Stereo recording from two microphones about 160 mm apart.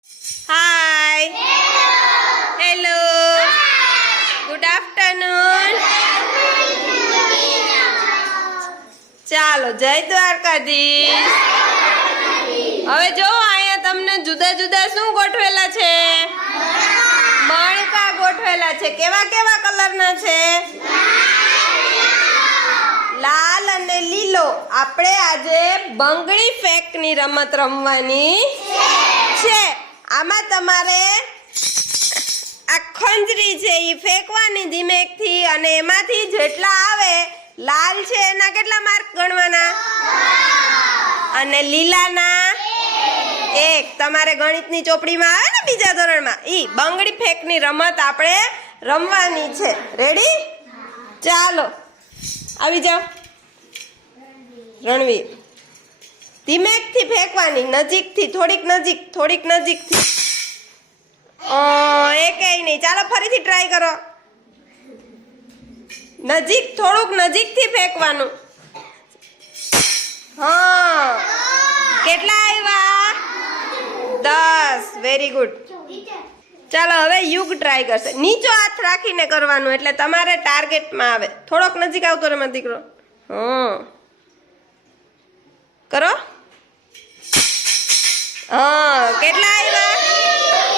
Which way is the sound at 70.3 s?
15° left (ahead or behind).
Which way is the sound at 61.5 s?
10° left (ahead or behind).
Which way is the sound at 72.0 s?
Centre (ahead or behind).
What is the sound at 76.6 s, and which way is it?
A woman's voice, 5° left (ahead or behind).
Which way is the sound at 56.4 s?
20° left (ahead or behind).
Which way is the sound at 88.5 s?
Centre (ahead or behind).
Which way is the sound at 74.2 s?
Centre (ahead or behind).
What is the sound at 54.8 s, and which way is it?
A woman's voice, 30° left (ahead or behind).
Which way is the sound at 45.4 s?
15° left (ahead or behind).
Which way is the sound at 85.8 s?
Centre (ahead or behind).